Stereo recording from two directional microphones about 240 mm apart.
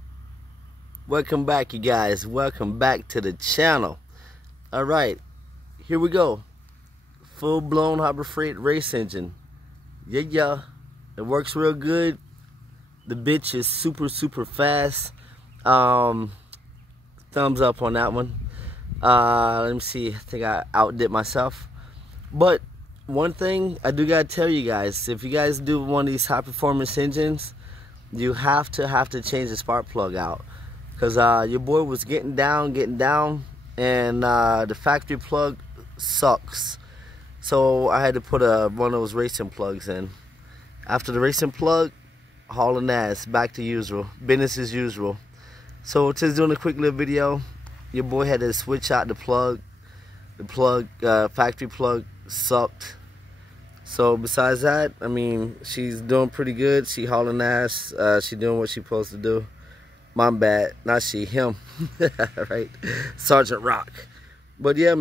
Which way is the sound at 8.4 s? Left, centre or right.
Centre.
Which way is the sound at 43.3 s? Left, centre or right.
Centre.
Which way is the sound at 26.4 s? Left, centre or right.
Right.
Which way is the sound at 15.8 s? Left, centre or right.
Centre.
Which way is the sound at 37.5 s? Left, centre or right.
Centre.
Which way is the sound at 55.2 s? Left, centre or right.
Centre.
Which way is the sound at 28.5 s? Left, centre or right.
Centre.